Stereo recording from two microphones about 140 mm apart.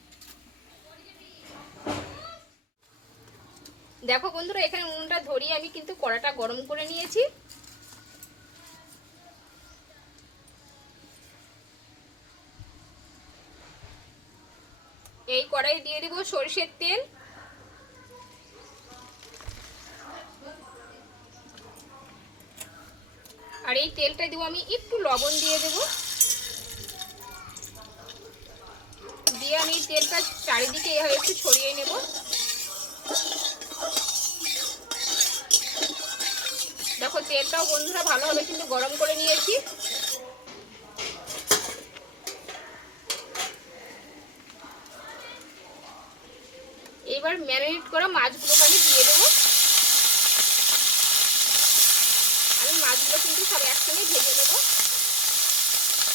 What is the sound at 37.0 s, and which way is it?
Music, 5° left (ahead or behind).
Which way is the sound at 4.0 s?
15° left (ahead or behind).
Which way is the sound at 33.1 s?
10° right (ahead or behind).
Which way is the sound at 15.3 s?
10° left (ahead or behind).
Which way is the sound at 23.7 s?
Centre (ahead or behind).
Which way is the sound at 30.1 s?
5° left (ahead or behind).